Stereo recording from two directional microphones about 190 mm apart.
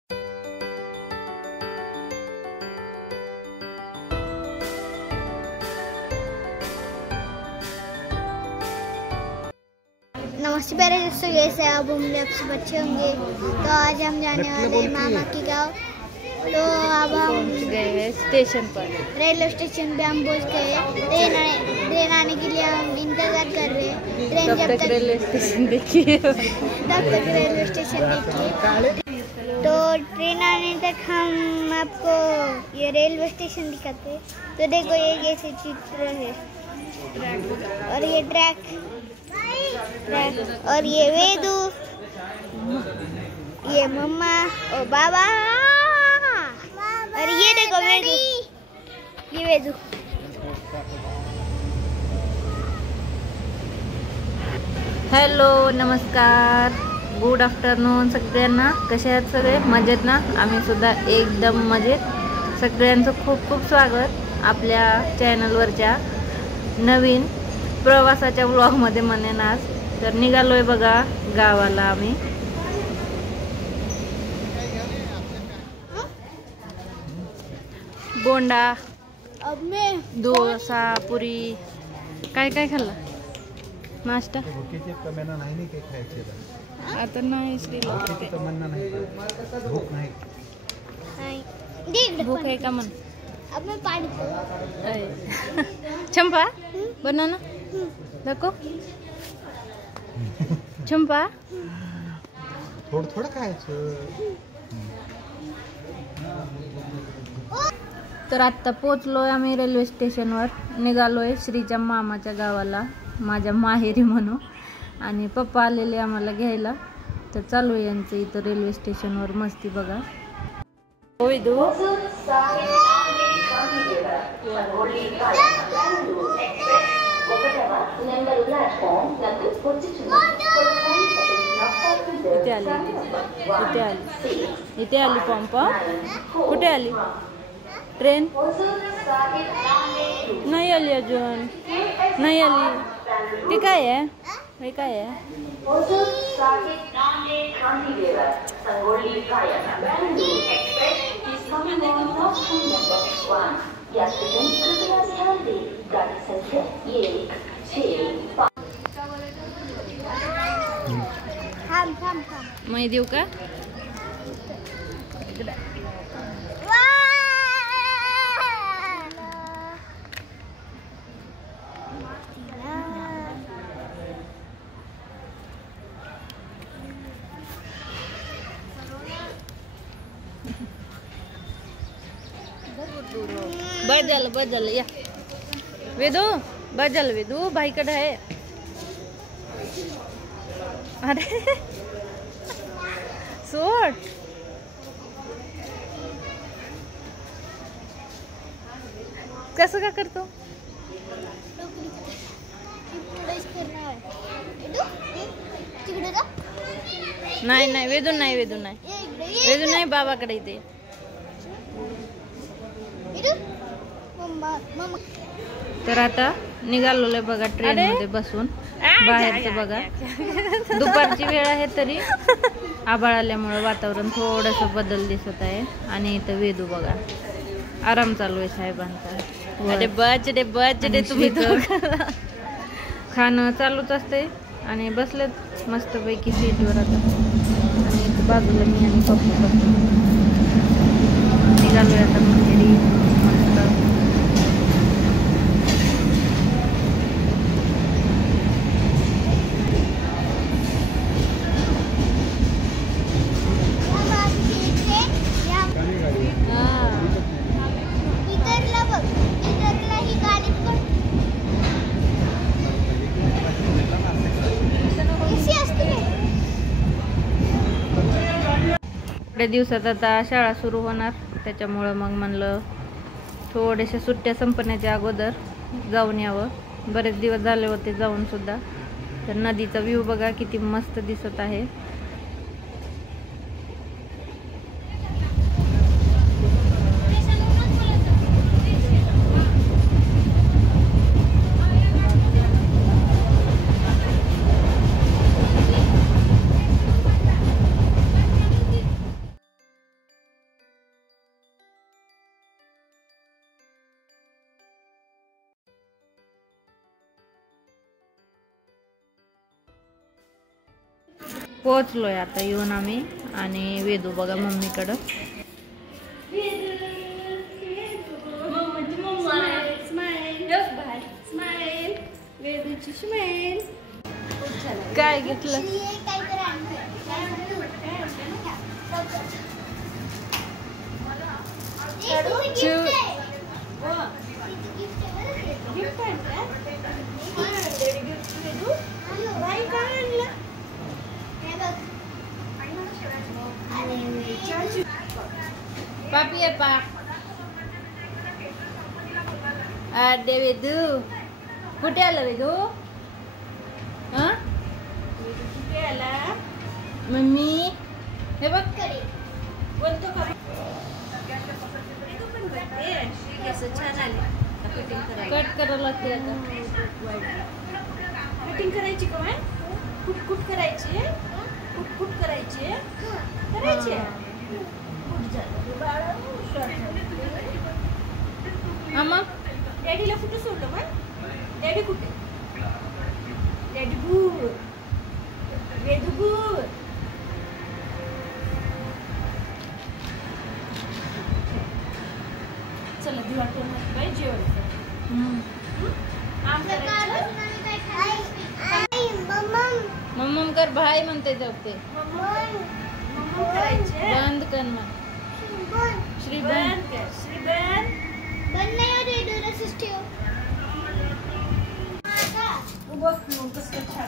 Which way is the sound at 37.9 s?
15° left (ahead or behind).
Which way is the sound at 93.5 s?
5° right (ahead or behind).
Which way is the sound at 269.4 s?
5° right (ahead or behind).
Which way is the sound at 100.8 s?
10° left (ahead or behind).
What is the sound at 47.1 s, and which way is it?
Child singing, centre (ahead or behind).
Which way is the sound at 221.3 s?
Centre (ahead or behind).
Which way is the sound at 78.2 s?
10° right (ahead or behind).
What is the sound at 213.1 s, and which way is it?
Children playing, 20° right (ahead or behind).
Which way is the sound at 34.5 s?
5° left (ahead or behind).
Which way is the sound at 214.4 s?
20° right (ahead or behind).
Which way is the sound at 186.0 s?
10° right (ahead or behind).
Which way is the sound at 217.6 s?
10° right (ahead or behind).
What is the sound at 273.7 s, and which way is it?
Speech, 5° right (ahead or behind).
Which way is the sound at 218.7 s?
10° right (ahead or behind).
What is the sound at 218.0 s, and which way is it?
A child's voice, centre (ahead or behind).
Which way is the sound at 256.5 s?
25° left (ahead or behind).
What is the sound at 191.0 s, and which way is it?
Speech, 10° right (ahead or behind).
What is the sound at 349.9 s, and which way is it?
Speech, 15° left (ahead or behind).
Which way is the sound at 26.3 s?
20° right (ahead or behind).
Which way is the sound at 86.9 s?
45° right (ahead or behind).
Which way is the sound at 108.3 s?
20° left (ahead or behind).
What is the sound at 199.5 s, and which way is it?
Speech, 15° right (ahead or behind).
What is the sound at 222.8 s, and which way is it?
A child's voice, 5° right (ahead or behind).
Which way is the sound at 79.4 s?
20° right (ahead or behind).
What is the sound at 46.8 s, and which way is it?
Children playing, 15° right (ahead or behind).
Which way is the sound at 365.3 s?
25° left (ahead or behind).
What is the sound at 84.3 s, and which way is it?
Speech, 25° left (ahead or behind).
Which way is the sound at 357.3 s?
15° left (ahead or behind).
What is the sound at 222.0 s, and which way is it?
A child's voice, 15° right (ahead or behind).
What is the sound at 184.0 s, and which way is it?
Speech, 40° right (ahead or behind).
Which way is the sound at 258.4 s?
Centre (ahead or behind).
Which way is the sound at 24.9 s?
5° right (ahead or behind).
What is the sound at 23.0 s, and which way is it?
Children playing, 20° right (ahead or behind).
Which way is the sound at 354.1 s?
25° left (ahead or behind).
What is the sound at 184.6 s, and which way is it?
Speech, 25° right (ahead or behind).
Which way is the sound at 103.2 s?
Centre (ahead or behind).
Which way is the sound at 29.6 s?
5° left (ahead or behind).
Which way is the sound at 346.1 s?
20° left (ahead or behind).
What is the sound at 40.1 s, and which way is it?
Child singing, 10° left (ahead or behind).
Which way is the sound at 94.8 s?
20° right (ahead or behind).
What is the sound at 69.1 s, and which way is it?
Speech, 15° left (ahead or behind).